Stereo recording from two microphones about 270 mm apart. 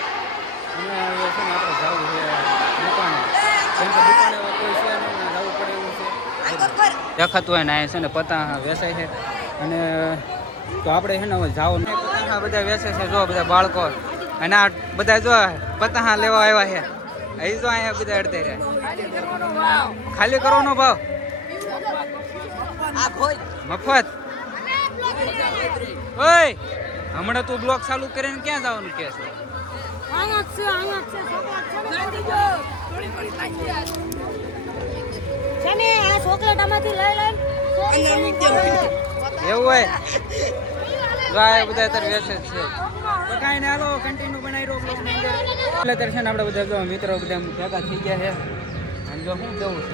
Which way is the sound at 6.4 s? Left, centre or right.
Left.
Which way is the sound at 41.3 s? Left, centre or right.
Centre.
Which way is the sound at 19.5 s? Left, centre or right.
Centre.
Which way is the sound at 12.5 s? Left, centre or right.
Centre.